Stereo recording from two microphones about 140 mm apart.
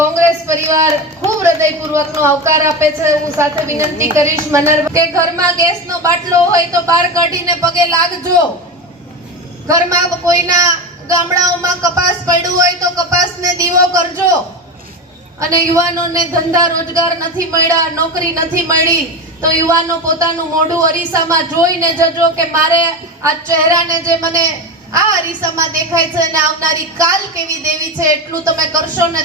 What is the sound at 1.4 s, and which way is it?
A woman's voice, 20° right (ahead or behind).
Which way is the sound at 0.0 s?
20° right (ahead or behind).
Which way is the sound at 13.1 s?
25° right (ahead or behind).